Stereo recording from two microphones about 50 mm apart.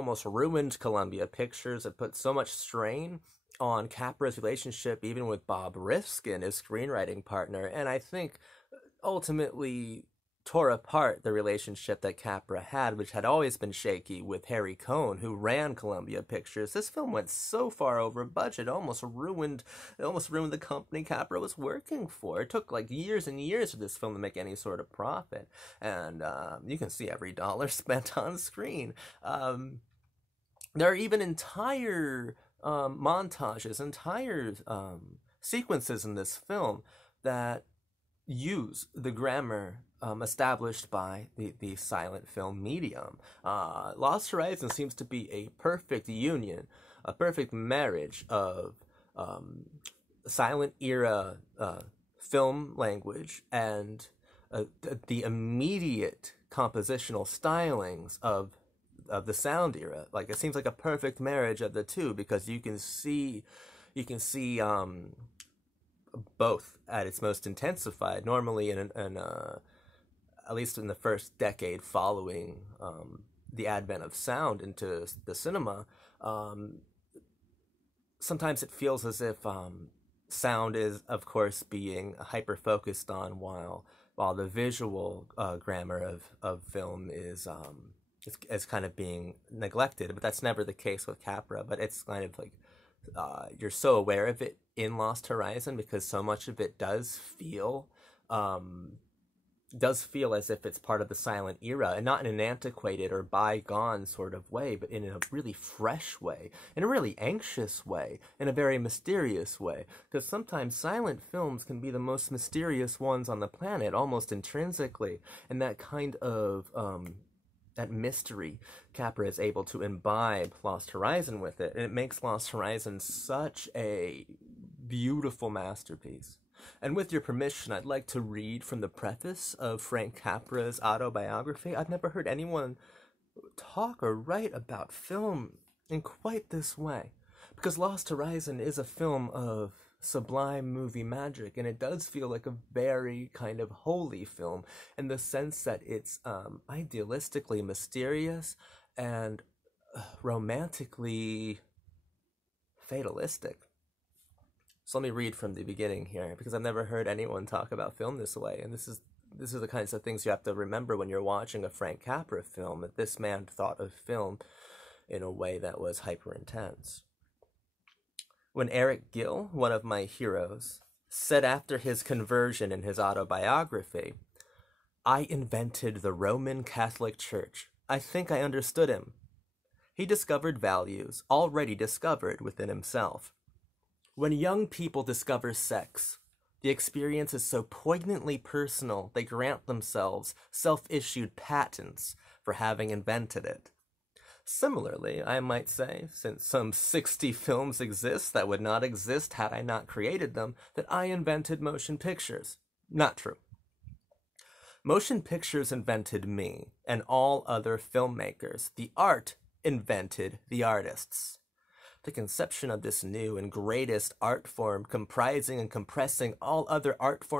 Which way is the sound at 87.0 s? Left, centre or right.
Centre.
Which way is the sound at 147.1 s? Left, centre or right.
Centre.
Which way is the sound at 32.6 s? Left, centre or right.
Centre.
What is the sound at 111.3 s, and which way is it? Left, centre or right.
Speech, right.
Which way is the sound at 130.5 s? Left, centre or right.
Centre.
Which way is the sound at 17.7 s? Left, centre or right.
Right.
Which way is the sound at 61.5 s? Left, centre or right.
Centre.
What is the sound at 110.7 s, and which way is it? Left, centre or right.
Speech, centre.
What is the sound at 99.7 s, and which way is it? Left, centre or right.
Speech, centre.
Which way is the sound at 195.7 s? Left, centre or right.
Centre.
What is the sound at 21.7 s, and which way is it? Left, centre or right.
Speech, centre.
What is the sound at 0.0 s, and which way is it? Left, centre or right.
Speech, centre.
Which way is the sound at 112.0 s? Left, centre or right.
Centre.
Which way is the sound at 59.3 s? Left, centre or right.
Centre.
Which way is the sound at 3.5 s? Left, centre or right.
Centre.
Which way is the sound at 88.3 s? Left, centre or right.
Centre.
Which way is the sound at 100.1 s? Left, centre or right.
Centre.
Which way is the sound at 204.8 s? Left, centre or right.
Centre.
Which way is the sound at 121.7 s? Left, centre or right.
Centre.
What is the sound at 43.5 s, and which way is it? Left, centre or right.
Speech, centre.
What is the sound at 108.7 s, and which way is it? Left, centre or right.
Speech, centre.